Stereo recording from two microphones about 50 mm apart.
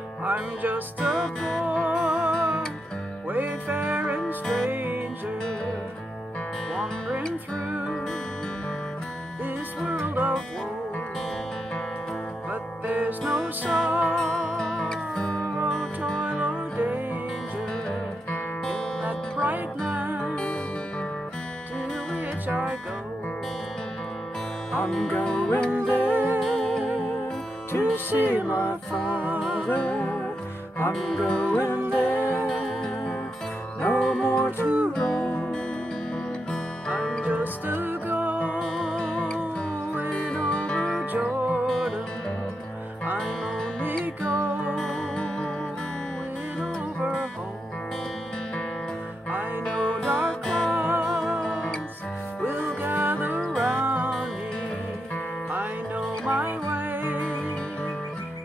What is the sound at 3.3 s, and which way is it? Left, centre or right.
Music, right.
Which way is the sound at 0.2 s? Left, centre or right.
Right.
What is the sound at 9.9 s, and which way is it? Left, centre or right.
Music, right.